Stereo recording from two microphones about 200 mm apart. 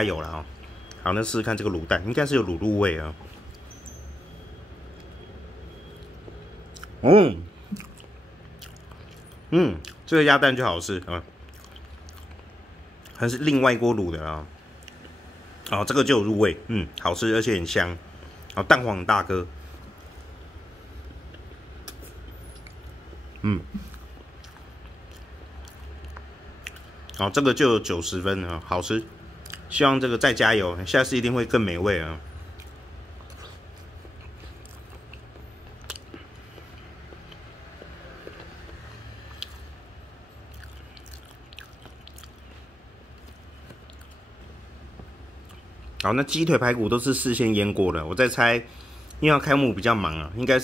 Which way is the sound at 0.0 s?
Centre (ahead or behind).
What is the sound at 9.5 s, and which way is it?
Speech, centre (ahead or behind).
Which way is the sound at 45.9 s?
5° right (ahead or behind).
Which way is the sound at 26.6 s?
Centre (ahead or behind).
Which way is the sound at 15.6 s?
Centre (ahead or behind).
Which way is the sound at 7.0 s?
25° right (ahead or behind).